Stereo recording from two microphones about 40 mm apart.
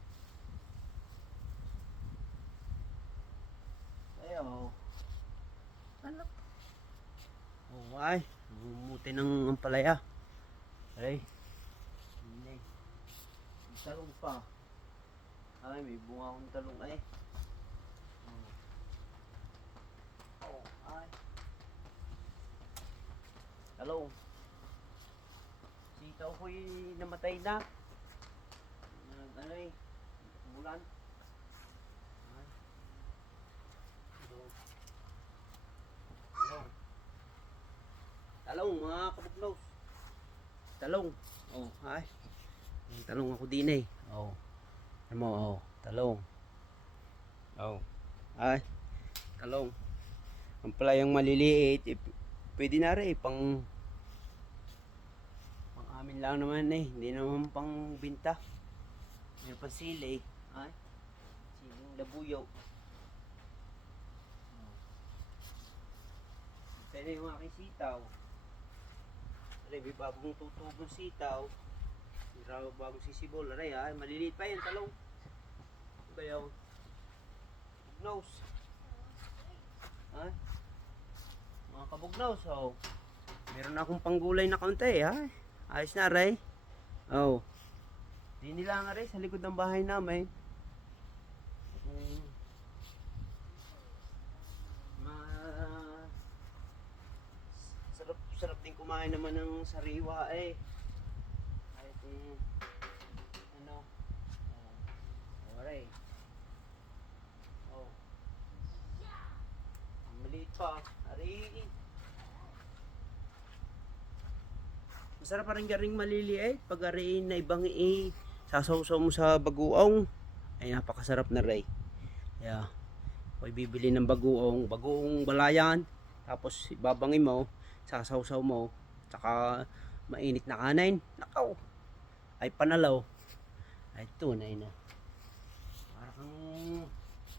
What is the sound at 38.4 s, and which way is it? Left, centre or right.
Speech, right.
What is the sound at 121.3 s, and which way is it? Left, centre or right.
Speech, centre.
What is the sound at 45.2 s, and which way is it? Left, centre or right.
Speech, right.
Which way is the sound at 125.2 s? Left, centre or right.
Centre.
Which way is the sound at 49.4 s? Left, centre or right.
Right.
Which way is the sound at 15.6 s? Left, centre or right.
Centre.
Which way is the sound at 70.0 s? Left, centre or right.
Centre.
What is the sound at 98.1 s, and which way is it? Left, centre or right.
Vehicle, right.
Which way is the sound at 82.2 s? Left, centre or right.
Right.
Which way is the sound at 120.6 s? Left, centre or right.
Right.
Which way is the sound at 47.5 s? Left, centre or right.
Centre.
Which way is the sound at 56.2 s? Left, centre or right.
Right.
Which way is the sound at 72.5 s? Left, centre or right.
Right.